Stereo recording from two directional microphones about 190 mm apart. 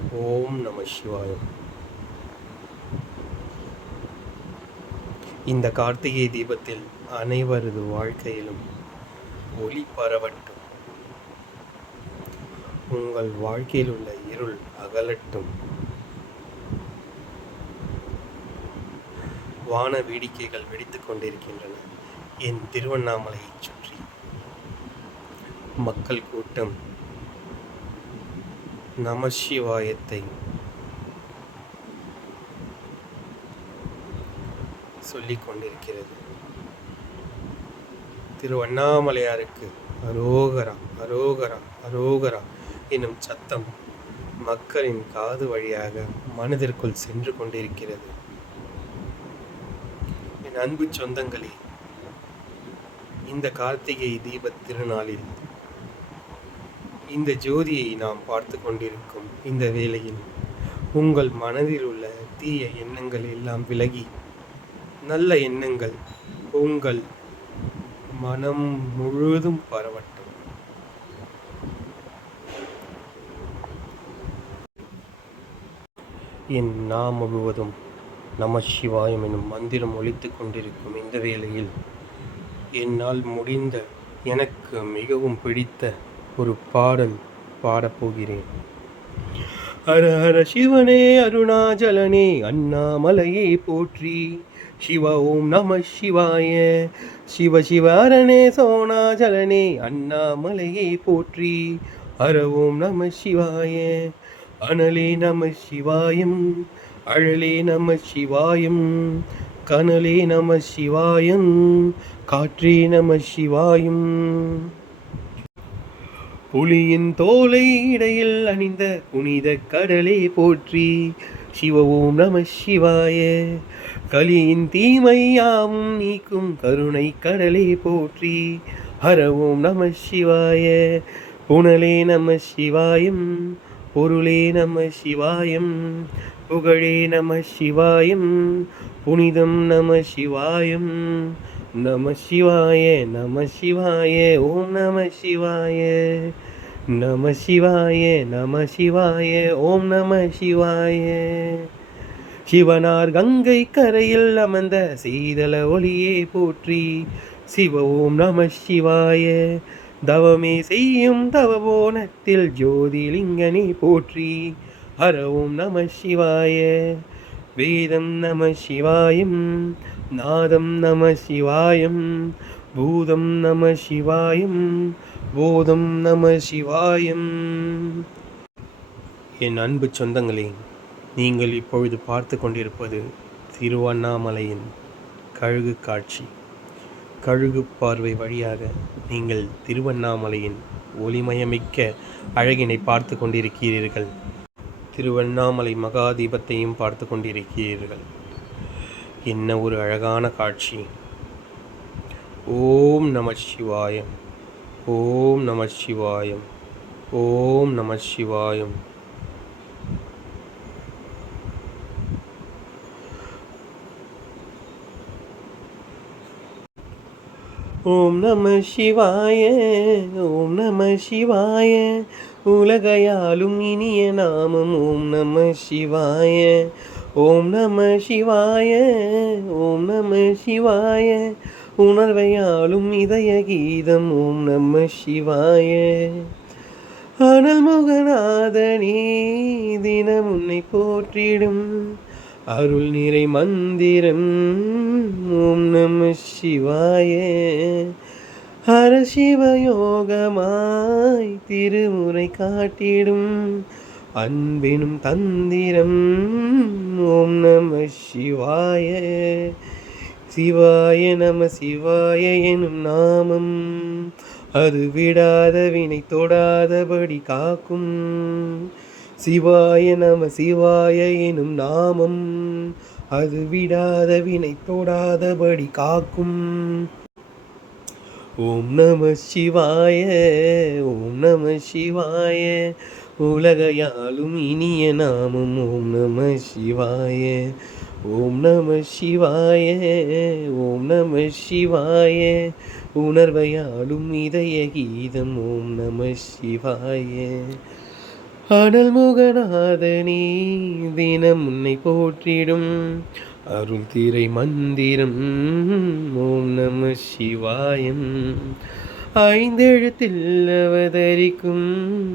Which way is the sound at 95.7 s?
20° right (ahead or behind).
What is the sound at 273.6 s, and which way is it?
Mantra, 15° right (ahead or behind).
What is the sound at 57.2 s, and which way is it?
Speech, 15° right (ahead or behind).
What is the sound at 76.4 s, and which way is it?
Speech, 15° right (ahead or behind).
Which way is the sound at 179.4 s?
15° right (ahead or behind).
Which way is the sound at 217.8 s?
5° right (ahead or behind).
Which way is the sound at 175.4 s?
5° right (ahead or behind).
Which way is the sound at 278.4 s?
25° right (ahead or behind).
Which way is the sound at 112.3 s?
20° right (ahead or behind).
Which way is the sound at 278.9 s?
15° right (ahead or behind).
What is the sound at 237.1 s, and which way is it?
Music, 15° right (ahead or behind).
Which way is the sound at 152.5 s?
15° right (ahead or behind).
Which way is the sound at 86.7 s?
25° right (ahead or behind).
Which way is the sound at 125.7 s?
5° right (ahead or behind).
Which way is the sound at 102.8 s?
20° right (ahead or behind).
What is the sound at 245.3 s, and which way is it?
Mantra, centre (ahead or behind).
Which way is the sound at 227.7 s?
10° right (ahead or behind).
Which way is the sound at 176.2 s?
20° right (ahead or behind).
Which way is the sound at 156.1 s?
15° right (ahead or behind).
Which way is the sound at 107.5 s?
20° right (ahead or behind).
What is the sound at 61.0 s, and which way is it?
Speech, 10° right (ahead or behind).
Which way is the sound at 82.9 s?
15° right (ahead or behind).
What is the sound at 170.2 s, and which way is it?
Speech, 15° right (ahead or behind).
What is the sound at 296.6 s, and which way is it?
Mantra, 10° right (ahead or behind).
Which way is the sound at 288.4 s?
15° right (ahead or behind).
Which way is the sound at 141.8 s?
15° right (ahead or behind).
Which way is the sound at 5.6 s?
15° right (ahead or behind).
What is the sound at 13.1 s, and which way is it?
Speech, 15° right (ahead or behind).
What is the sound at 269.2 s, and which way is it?
Mantra, 15° right (ahead or behind).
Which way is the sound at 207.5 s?
10° right (ahead or behind).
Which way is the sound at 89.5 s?
20° right (ahead or behind).